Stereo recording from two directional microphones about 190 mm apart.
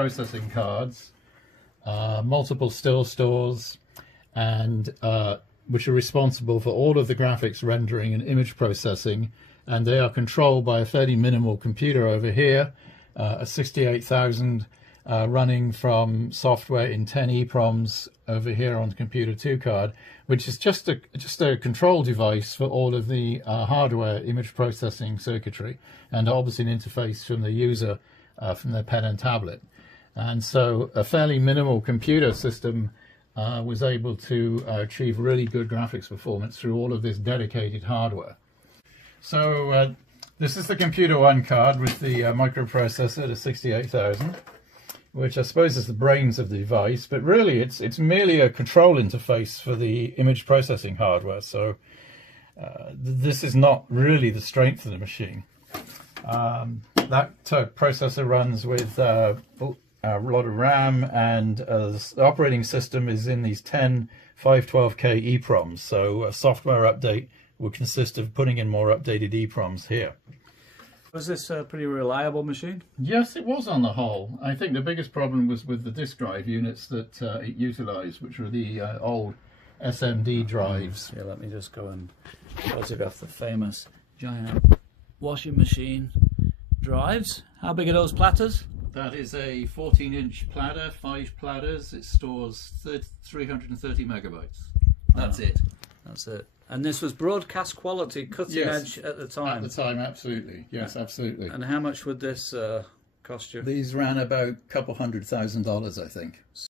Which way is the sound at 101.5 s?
5° right (ahead or behind).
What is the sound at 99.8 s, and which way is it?
Speech, 55° left (ahead or behind).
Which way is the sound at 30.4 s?
25° left (ahead or behind).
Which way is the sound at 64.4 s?
50° right (ahead or behind).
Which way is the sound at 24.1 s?
10° left (ahead or behind).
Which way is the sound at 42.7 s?
50° right (ahead or behind).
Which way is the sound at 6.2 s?
40° left (ahead or behind).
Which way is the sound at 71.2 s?
Centre (ahead or behind).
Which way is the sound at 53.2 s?
45° right (ahead or behind).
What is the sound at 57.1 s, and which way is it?
Speech, 45° right (ahead or behind).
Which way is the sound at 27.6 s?
25° left (ahead or behind).